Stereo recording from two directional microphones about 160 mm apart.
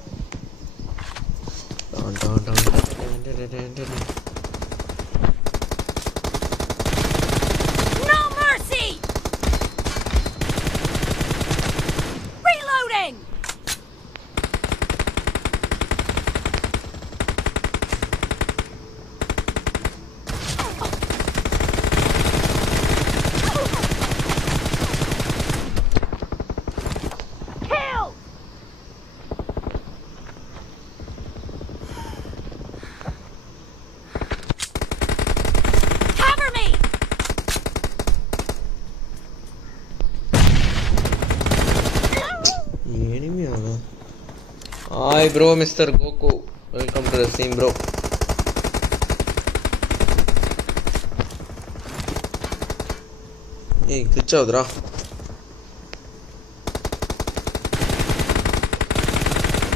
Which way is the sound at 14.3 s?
85° left.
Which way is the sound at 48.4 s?
20° left (ahead or behind).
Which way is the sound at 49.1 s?
75° left (ahead or behind).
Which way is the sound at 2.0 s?
Centre (ahead or behind).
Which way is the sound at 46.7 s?
20° right (ahead or behind).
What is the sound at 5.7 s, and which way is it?
Machine gun, 20° left (ahead or behind).